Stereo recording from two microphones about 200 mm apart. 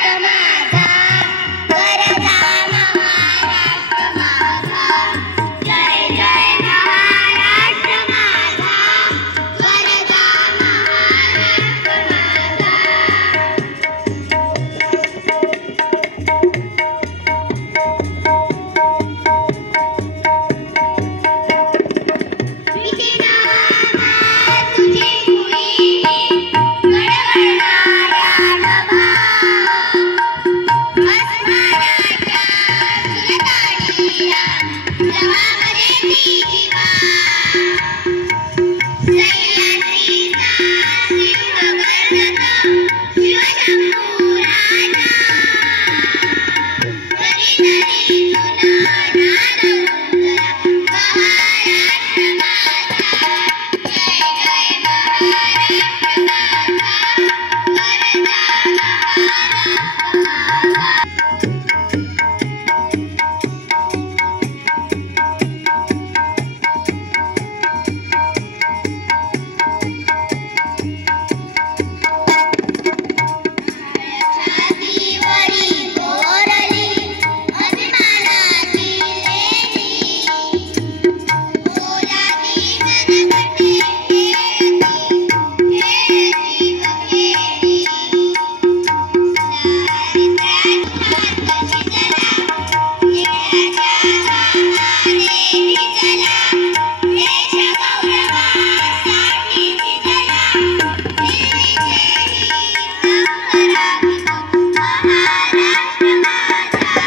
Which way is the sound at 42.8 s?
60° right (ahead or behind).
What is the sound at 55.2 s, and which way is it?
Music, 40° right (ahead or behind).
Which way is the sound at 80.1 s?
25° right (ahead or behind).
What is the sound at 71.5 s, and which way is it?
Music, 35° right (ahead or behind).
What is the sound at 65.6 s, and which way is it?
Tabla, 35° right (ahead or behind).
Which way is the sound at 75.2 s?
25° right (ahead or behind).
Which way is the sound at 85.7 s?
40° right (ahead or behind).